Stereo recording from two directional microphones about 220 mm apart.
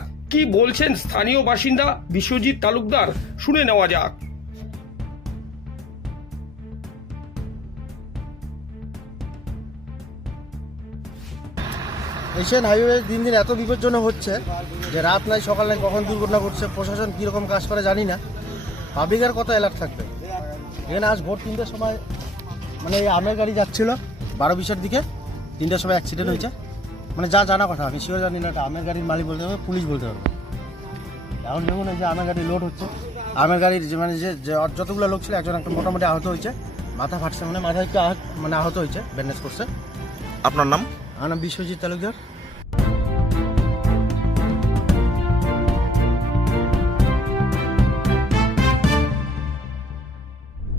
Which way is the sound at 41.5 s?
25° left (ahead or behind).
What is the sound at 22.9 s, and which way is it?
A man's voice, 30° left (ahead or behind).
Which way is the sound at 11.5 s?
15° right (ahead or behind).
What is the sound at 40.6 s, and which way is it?
Speech, 10° left (ahead or behind).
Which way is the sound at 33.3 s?
30° left (ahead or behind).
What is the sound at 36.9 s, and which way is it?
Speech, 25° left (ahead or behind).